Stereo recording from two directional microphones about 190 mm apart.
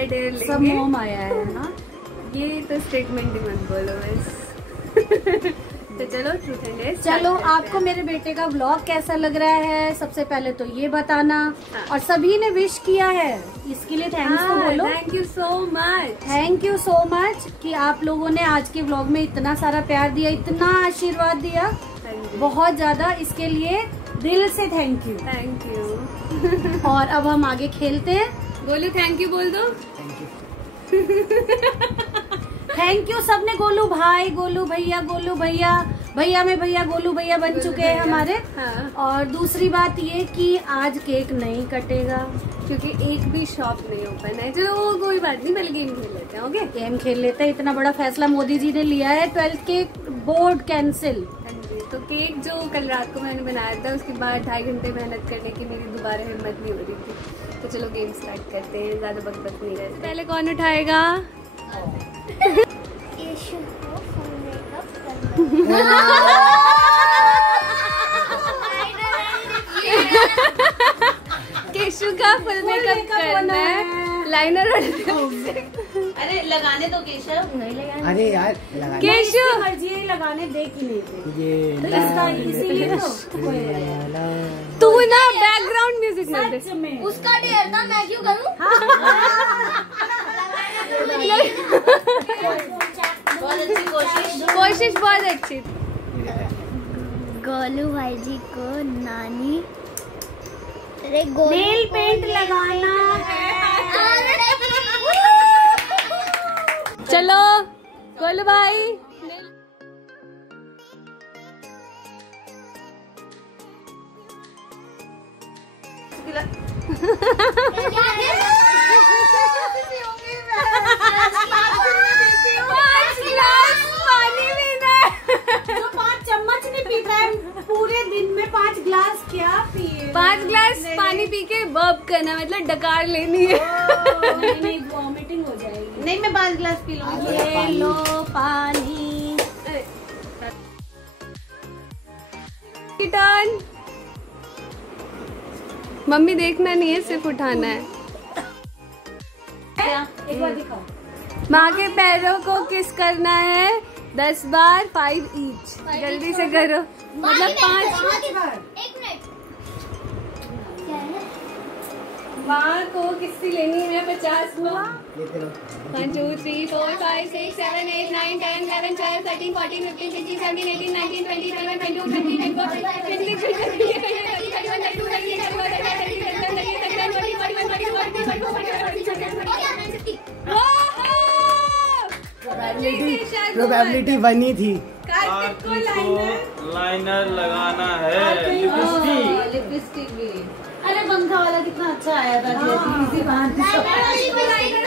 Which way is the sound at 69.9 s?
Centre (ahead or behind).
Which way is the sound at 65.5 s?
Centre (ahead or behind).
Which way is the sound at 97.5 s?
5° left (ahead or behind).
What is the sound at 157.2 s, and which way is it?
Speech, 25° right (ahead or behind).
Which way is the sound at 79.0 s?
5° right (ahead or behind).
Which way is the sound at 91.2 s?
10° left (ahead or behind).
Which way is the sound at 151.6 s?
15° right (ahead or behind).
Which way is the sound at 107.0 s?
20° left (ahead or behind).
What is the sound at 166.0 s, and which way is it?
A woman's voice, 35° left (ahead or behind).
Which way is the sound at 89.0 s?
Centre (ahead or behind).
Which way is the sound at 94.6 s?
5° left (ahead or behind).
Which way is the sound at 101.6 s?
5° right (ahead or behind).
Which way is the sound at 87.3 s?
15° right (ahead or behind).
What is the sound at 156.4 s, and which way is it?
Music, 10° right (ahead or behind).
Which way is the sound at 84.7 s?
Centre (ahead or behind).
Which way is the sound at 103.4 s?
60° right (ahead or behind).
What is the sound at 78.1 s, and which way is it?
A woman's voice, 65° left (ahead or behind).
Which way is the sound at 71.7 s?
Centre (ahead or behind).